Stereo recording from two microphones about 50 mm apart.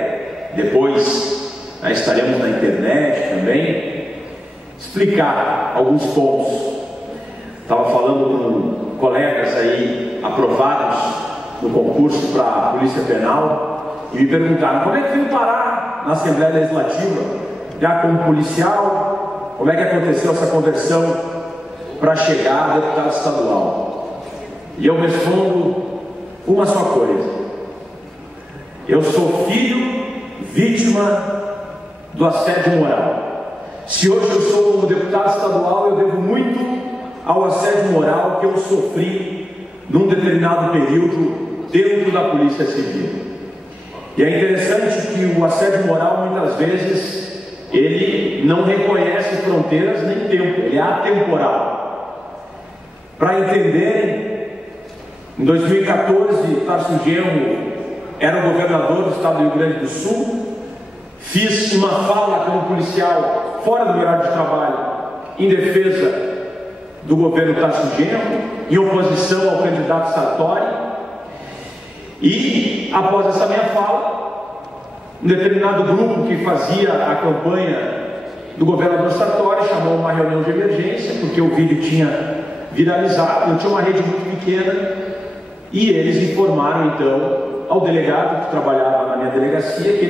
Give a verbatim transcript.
depois né, estaremos na internet também, explicar alguns pontos. Estava falando com colegas aí aprovados no concurso para a Polícia Penal e me perguntaram como é que veio parar na Assembleia Legislativa, já como policial, como é que aconteceu essa conversão para chegar a deputado estadual. E eu respondo uma só coisa: eu sou filho vítima do assédio moral. Se hoje eu sou como deputado estadual, eu devo muito ao assédio moral que eu sofri num determinado período dentro da Polícia Civil. E é interessante que o assédio moral muitas vezes ele não reconhece fronteiras nem tempo, ele é atemporal. Para entenderem, em dois mil e quatorze, Tarso Genro era o governador do estado do Rio Grande do Sul. Fiz uma fala como policial fora do horário de trabalho em defesa do governo Tarso Genro, em oposição ao candidato Sartori. E após essa minha fala, um determinado grupo que fazia a campanha do governador Sartori chamou uma reunião de emergência, porque o vídeo tinha viralizado, eu tinha uma rede muito pequena, e eles informaram então ao delegado que trabalhava na minha delegacia que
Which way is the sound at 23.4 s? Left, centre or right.
Centre.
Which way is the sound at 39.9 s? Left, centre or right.
Right.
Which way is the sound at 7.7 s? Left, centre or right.
Right.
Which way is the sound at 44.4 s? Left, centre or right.
Right.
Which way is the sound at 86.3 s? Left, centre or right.
Centre.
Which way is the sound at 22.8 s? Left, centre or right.
Centre.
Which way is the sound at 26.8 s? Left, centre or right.
Centre.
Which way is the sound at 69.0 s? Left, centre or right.
Right.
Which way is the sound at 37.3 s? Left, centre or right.
Right.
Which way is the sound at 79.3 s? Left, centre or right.
Centre.